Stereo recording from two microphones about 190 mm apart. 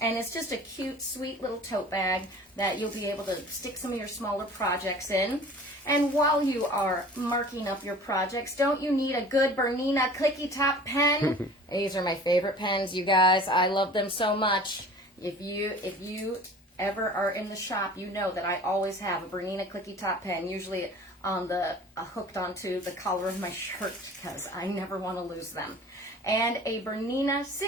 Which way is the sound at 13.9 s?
30° left (ahead or behind).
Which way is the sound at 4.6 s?
15° left (ahead or behind).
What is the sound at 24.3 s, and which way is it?
Speech, 15° left (ahead or behind).